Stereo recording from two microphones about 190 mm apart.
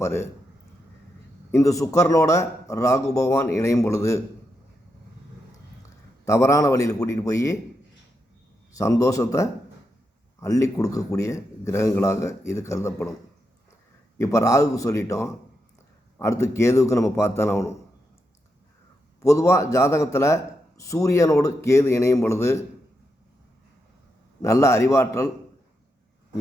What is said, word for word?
பரு. இந்த சுக்கரனோட ராகு பகவான் இணையும் பொழுது தவறான வழியில் கூட்டிகிட்டு போய் சந்தோஷத்தை அள்ளி கொடுக்கக்கூடிய கிரகங்களாக இது கருதப்படும். இப்போ ராகுக்கு சொல்லிட்டோம், அடுத்து கேதுவுக்கு நம்ம பார்த்தானே ஆகணும். பொதுவாக ஜாதகத்தில் சூரியனோடு கேது இணையும் பொழுது நல்ல அறிவாற்றல்,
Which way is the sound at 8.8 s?
15° left (ahead or behind).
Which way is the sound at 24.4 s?
15° left (ahead or behind).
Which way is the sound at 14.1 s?
15° left (ahead or behind).